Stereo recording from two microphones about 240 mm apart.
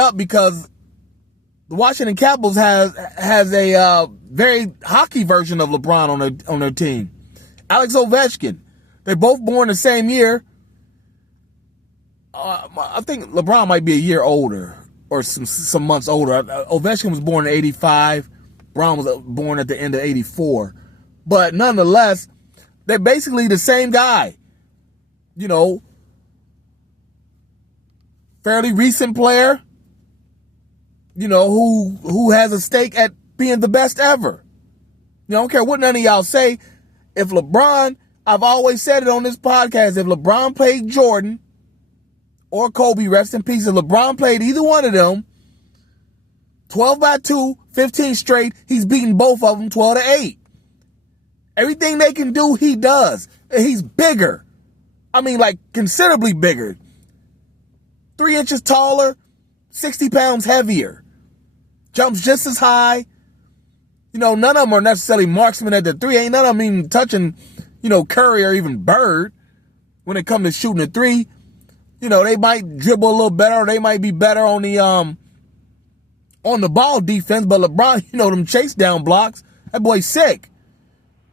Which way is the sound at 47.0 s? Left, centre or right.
Left.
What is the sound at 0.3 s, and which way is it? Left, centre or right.
Speech, left.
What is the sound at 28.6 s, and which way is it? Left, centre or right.
Speech, left.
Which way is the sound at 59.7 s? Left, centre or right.
Left.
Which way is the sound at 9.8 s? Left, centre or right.
Left.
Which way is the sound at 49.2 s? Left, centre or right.
Left.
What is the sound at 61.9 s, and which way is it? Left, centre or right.
A man's voice, left.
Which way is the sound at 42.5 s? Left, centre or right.
Left.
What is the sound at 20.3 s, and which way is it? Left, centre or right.
Speech, left.